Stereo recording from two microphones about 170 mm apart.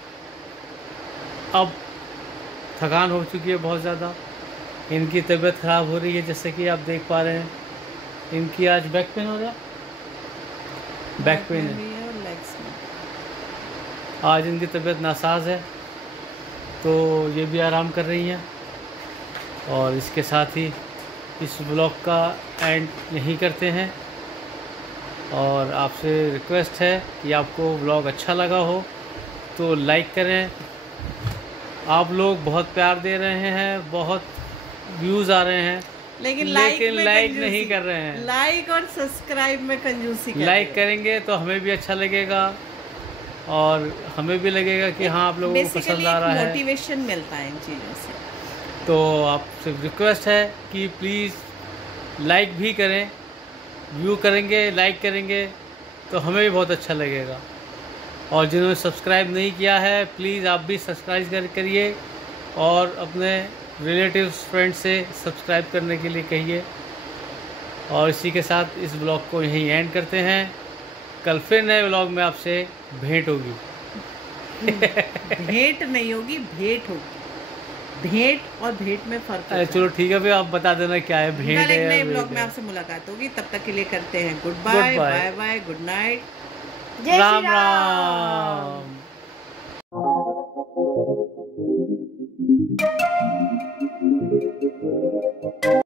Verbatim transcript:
अब थकान हो चुकी है बहुत ज़्यादा, इनकी तबीयत ख़राब हो रही है, जैसे कि आप देख पा रहे हैं। इनकी आज बैक पेन हो रहा है, बैक पेन है, आज इनकी तबीयत नासाज है, तो ये भी आराम कर रही हैं। और इसके साथ ही इस ब्लॉग का एंड यहीं करते हैं। और आपसे रिक्वेस्ट है कि आपको ब्लॉग अच्छा लगा हो तो लाइक करें। आप लोग बहुत प्यार दे रहे हैं, बहुत व्यूज़ आ रहे हैं, लेकिन लाइक लाइक नहीं कर रहे हैं। लाइक और सब्सक्राइब में कंजूसी करें। लाइक करेंगे तो हमें भी अच्छा लगेगा और हमें भी लगेगा कि हाँ आप लोगों को पसंद आ रहा है, मोटिवेशन मिलता है इन चीज़ों से। तो आपसे रिक्वेस्ट है कि प्लीज़ लाइक भी करें, व्यू करेंगे, लाइक करेंगे तो हमें भी बहुत अच्छा लगेगा। और जिन्होंने सब्सक्राइब नहीं किया है प्लीज़ आप भी सब्सक्राइब करिए और अपने रिलेटिव्स फ्रेंड से सब्सक्राइब करने के लिए कहिए। और इसी के साथ इस ब्लॉग को यहीं एंड करते हैं। कल फिर नए ब्लॉग में आपसे भेंट होगी। भेंट नहीं होगी, भेंट होगी। भेंट और भेंट में फर्क है। चलो ठीक है भाई, आप बता देना क्या है भेंट है। कल एक नए ब्लॉग में आपसे मुलाकात होगी, तब तक के लिए करते हैं good bye, bye bye, good night, Ram Ram.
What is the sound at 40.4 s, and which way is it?
Speech, 5° right (ahead or behind).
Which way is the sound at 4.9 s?
10° right (ahead or behind).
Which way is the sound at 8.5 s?
10° right (ahead or behind).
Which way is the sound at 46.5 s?
25° left (ahead or behind).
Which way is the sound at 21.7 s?
10° right (ahead or behind).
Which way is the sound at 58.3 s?
5° right (ahead or behind).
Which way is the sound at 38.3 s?
25° left (ahead or behind).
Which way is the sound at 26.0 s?
5° right (ahead or behind).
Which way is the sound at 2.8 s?
5° right (ahead or behind).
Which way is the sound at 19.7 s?
10° right (ahead or behind).